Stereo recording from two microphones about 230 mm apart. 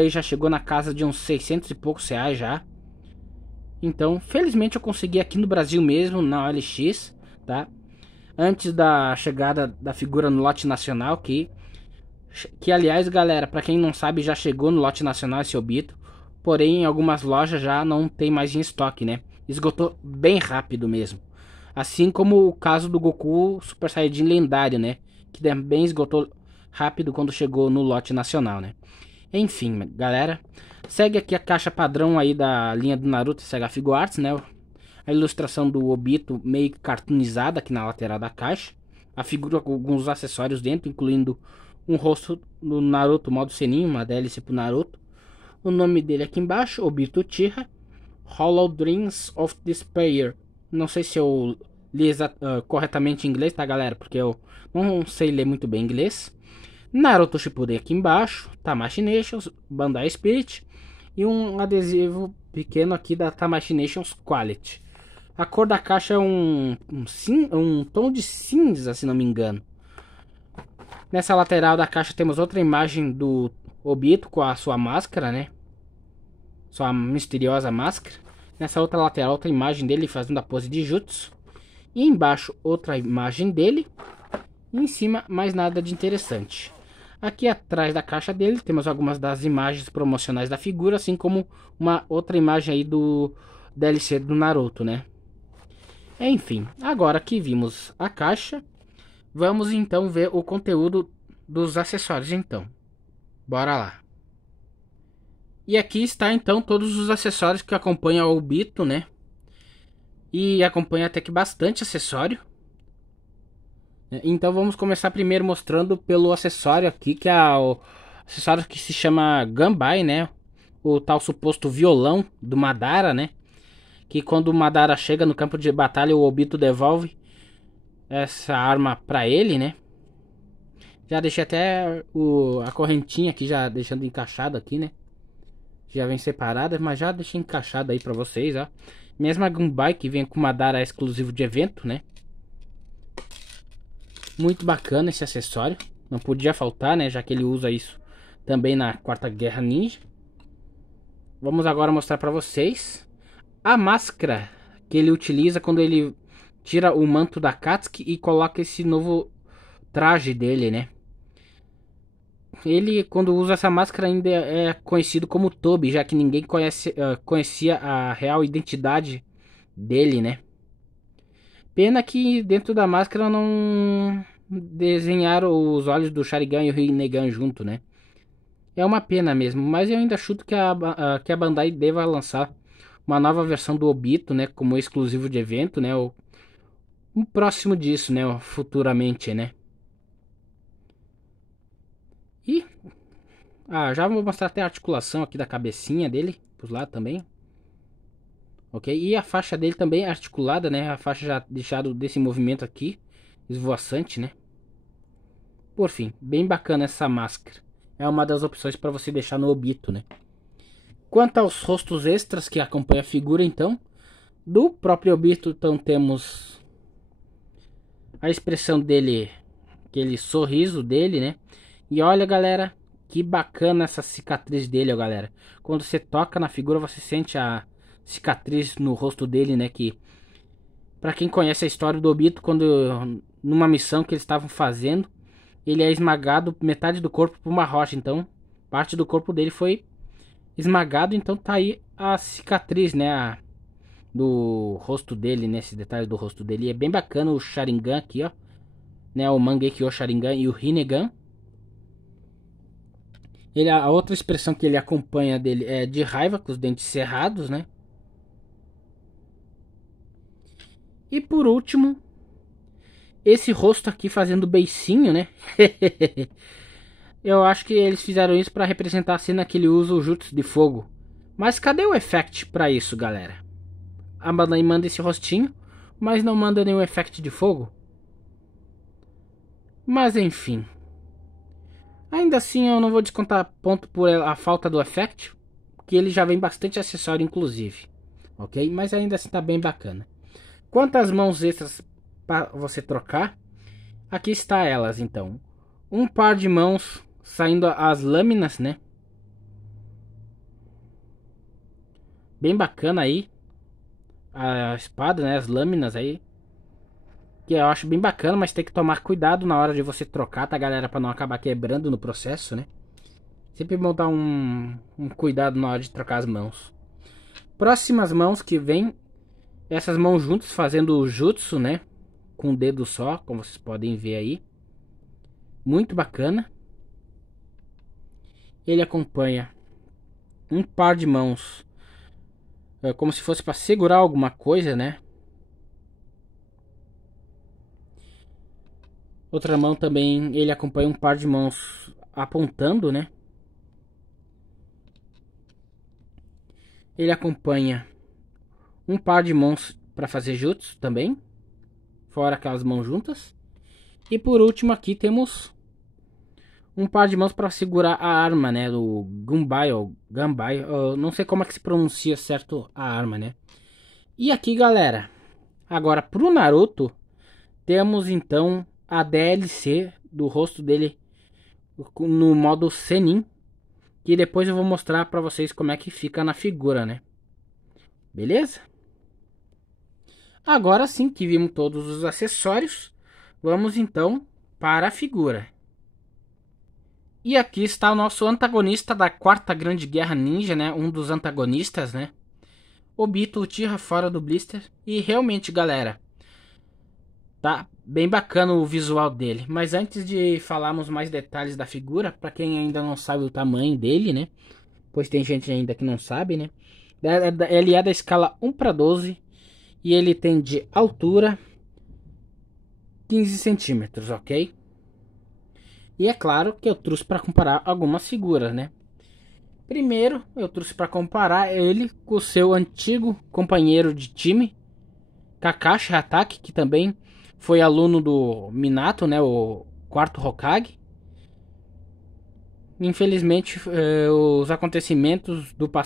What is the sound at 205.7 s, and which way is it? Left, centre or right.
Speech, centre.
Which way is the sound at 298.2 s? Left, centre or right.
Centre.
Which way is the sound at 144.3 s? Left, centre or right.
Centre.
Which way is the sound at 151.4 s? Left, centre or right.
Centre.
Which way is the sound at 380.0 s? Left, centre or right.
Centre.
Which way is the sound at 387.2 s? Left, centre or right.
Centre.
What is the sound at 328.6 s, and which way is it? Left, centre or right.
Speech, right.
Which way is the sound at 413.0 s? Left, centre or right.
Centre.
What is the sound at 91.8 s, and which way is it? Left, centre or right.
Speech, centre.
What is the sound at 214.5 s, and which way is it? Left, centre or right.
Speech, centre.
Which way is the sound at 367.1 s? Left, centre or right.
Centre.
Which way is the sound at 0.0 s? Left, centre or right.
Centre.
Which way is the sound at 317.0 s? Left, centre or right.
Centre.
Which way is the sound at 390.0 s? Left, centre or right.
Centre.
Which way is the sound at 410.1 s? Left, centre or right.
Centre.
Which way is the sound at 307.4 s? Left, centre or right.
Centre.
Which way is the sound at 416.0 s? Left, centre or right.
Centre.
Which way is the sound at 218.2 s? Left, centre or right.
Centre.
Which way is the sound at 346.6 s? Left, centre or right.
Centre.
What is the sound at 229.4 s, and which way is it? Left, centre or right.
Speech, centre.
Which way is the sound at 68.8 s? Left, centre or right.
Centre.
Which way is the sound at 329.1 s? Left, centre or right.
Centre.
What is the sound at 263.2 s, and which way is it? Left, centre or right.
Speech, centre.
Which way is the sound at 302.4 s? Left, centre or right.
Centre.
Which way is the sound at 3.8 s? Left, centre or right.
Centre.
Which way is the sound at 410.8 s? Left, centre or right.
Centre.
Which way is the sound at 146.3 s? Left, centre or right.
Centre.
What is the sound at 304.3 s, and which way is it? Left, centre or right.
Speech, centre.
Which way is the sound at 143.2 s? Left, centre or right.
Centre.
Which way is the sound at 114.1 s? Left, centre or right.
Centre.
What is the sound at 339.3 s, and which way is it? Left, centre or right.
Speech, right.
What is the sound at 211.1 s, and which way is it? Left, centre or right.
Speech, centre.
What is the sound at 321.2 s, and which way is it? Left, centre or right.
Speech, centre.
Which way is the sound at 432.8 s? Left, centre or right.
Centre.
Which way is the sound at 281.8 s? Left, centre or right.
Centre.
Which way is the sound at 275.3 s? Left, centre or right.
Centre.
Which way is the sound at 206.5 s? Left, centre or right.
Centre.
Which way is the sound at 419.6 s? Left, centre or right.
Centre.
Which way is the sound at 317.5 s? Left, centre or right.
Centre.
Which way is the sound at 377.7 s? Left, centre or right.
Centre.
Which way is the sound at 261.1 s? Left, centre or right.
Centre.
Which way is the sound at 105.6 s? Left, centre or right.
Centre.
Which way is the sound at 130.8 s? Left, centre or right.
Centre.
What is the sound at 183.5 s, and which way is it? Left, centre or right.
Speech, centre.